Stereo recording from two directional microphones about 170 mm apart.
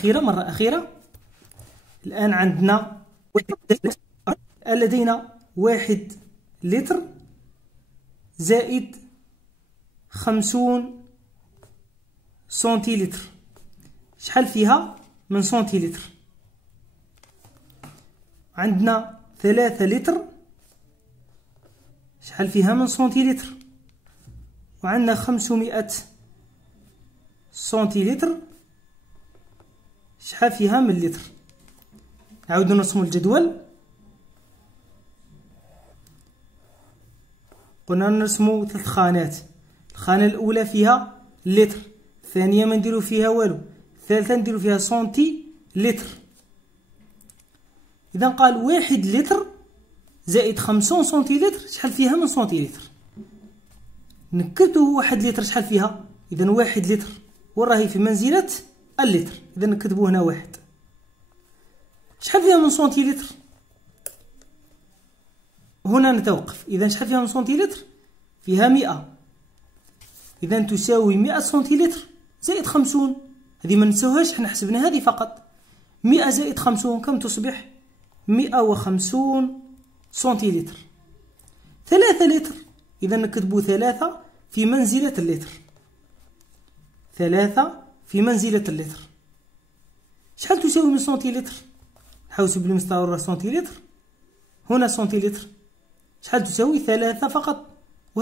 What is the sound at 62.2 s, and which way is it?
Speech, 20° right (ahead or behind).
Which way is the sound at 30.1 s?
15° right (ahead or behind).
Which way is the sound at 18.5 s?
20° right (ahead or behind).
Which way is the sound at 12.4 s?
15° right (ahead or behind).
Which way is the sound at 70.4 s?
20° right (ahead or behind).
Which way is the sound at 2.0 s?
20° right (ahead or behind).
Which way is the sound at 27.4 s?
15° right (ahead or behind).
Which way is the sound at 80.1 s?
15° right (ahead or behind).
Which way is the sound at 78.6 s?
15° right (ahead or behind).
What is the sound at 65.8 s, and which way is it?
Speech, 20° right (ahead or behind).